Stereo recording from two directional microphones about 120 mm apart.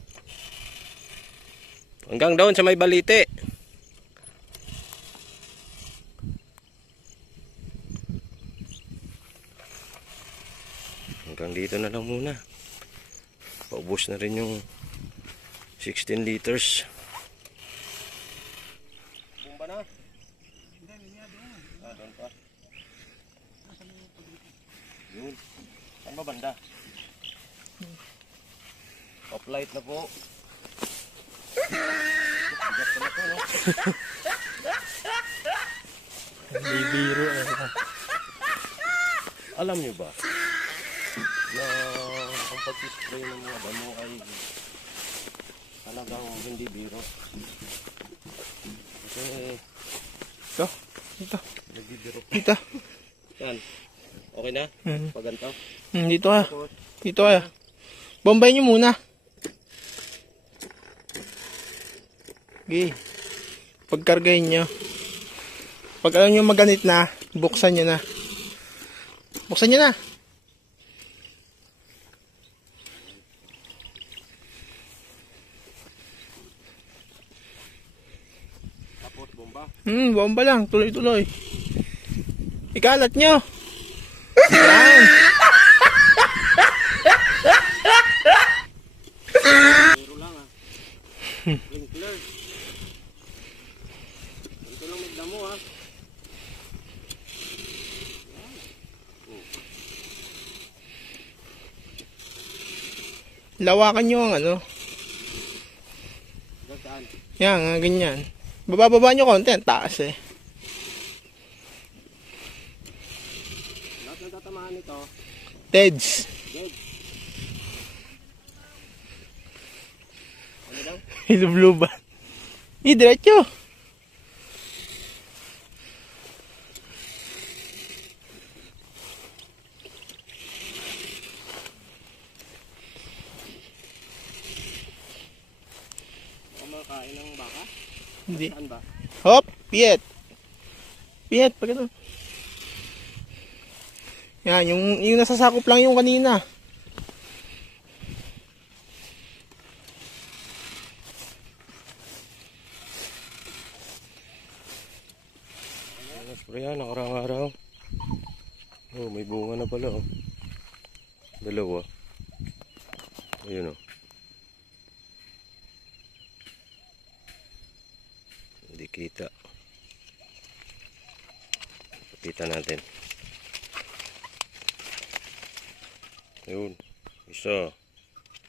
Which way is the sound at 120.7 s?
15° left (ahead or behind).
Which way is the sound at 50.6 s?
15° right (ahead or behind).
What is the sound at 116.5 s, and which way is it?
Vehicle, 70° left (ahead or behind).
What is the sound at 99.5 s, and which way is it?
Vehicle, 75° left (ahead or behind).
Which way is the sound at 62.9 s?
30° left (ahead or behind).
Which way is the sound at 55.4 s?
10° left (ahead or behind).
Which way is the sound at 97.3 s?
65° left (ahead or behind).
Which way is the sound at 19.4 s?
10° left (ahead or behind).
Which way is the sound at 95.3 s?
65° left (ahead or behind).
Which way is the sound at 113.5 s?
75° left (ahead or behind).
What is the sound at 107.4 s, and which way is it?
Speech, 5° left (ahead or behind).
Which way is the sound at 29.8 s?
25° left (ahead or behind).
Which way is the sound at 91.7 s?
65° left (ahead or behind).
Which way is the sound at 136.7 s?
70° left (ahead or behind).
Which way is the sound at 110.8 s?
60° left (ahead or behind).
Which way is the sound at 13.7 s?
5° left (ahead or behind).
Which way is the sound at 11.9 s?
5° right (ahead or behind).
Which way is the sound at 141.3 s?
10° left (ahead or behind).